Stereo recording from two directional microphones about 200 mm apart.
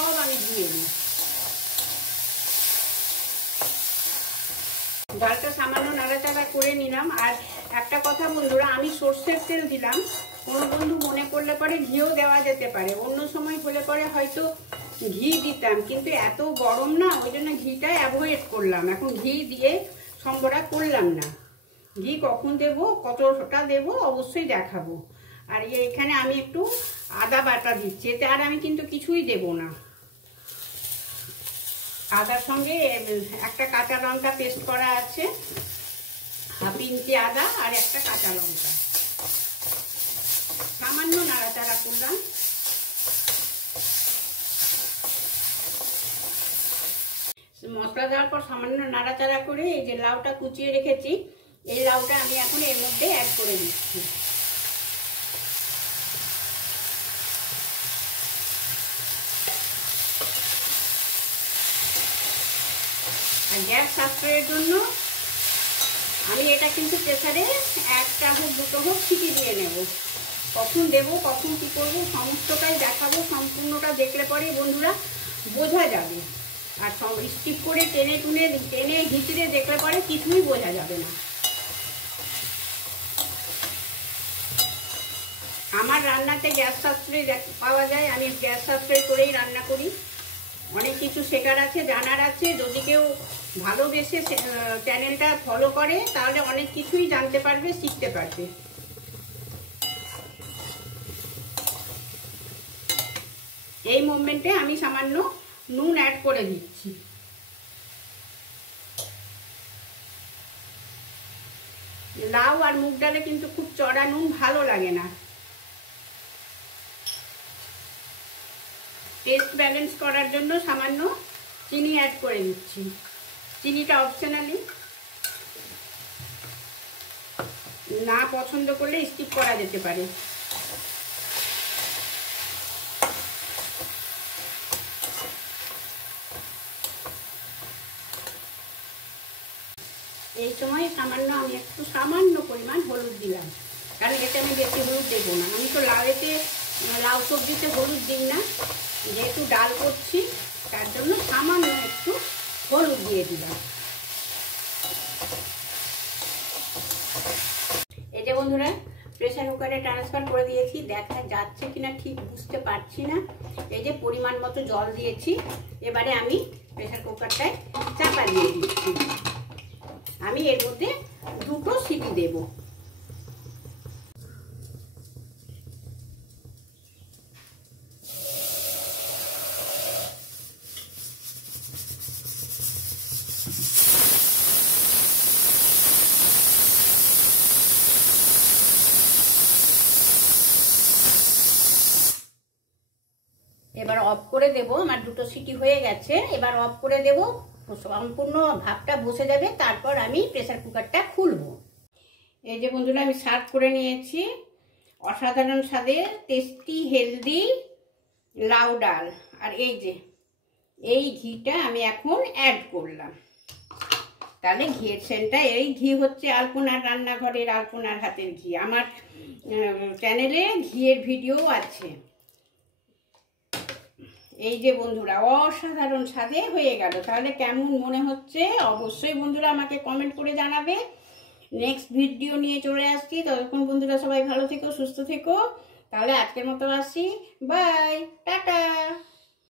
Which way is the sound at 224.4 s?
45° left (ahead or behind).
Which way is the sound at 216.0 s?
45° left (ahead or behind).